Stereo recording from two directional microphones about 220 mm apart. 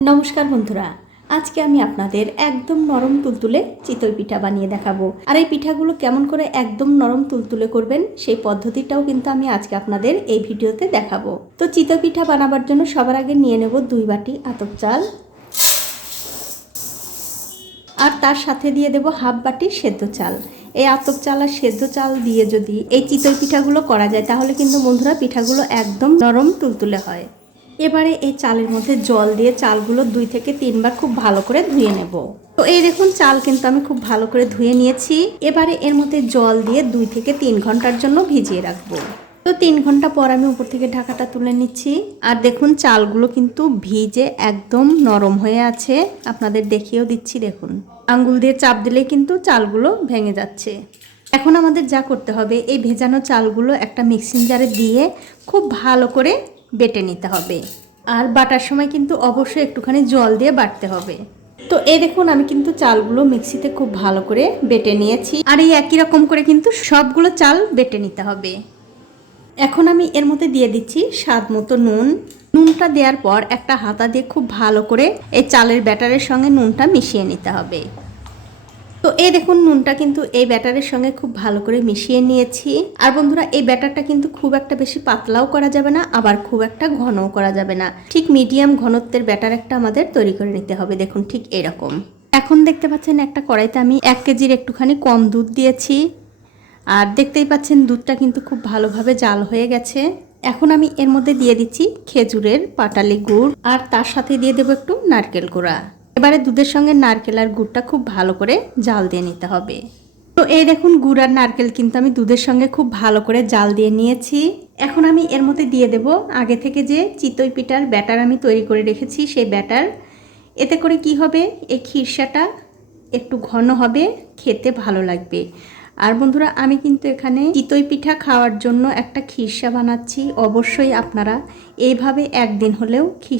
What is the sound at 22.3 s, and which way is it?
A woman's voice, 35° right (ahead or behind).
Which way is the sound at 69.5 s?
25° right (ahead or behind).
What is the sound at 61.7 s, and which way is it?
A woman's voice, 25° right (ahead or behind).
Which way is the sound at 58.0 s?
30° right (ahead or behind).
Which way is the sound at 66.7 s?
45° right (ahead or behind).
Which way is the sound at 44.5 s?
45° right (ahead or behind).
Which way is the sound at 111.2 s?
50° right (ahead or behind).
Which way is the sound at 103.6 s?
30° right (ahead or behind).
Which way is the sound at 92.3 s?
50° right (ahead or behind).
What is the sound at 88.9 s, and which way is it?
A woman's voice, 40° right (ahead or behind).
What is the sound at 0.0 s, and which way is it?
A woman's voice, 25° right (ahead or behind).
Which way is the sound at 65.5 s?
50° right (ahead or behind).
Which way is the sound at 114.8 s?
50° right (ahead or behind).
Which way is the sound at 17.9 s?
25° right (ahead or behind).